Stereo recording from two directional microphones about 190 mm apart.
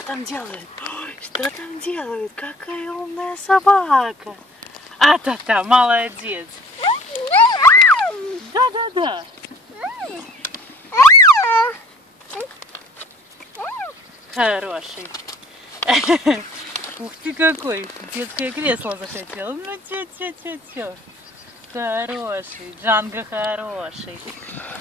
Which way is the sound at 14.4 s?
5° right (ahead or behind).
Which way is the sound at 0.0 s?
5° left (ahead or behind).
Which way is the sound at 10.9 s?
15° left (ahead or behind).